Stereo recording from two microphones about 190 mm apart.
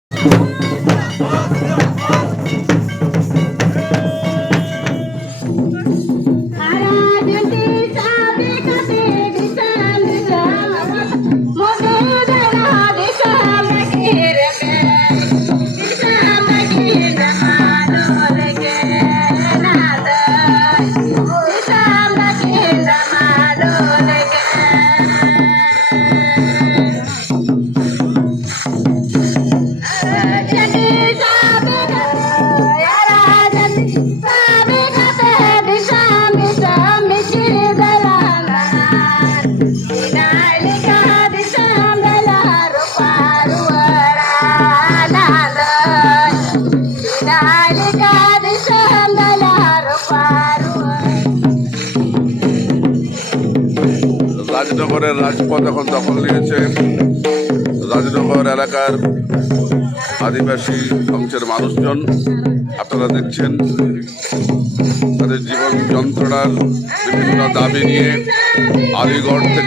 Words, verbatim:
রাজনগরের রাজপথ এখন দখল নিয়েছে রাজনগর এলাকার আদিবাসী অংশের মানুষজন। আপনারা দেখছেন তাদের জীবন যন্ত্রণার বিভিন্ন দাবি নিয়ে আলিগড় থেকে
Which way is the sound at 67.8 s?
65° right (ahead or behind).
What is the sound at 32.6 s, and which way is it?
Music, 20° left (ahead or behind).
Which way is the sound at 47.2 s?
10° left (ahead or behind).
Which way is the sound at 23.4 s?
55° right (ahead or behind).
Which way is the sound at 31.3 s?
25° right (ahead or behind).